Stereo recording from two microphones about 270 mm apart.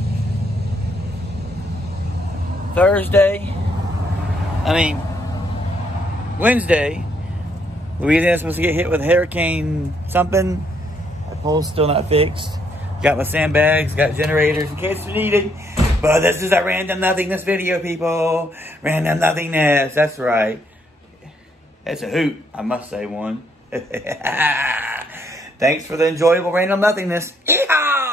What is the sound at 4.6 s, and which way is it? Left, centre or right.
Speech, centre.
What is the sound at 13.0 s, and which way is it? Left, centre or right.
Speech, centre.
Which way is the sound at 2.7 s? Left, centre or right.
Centre.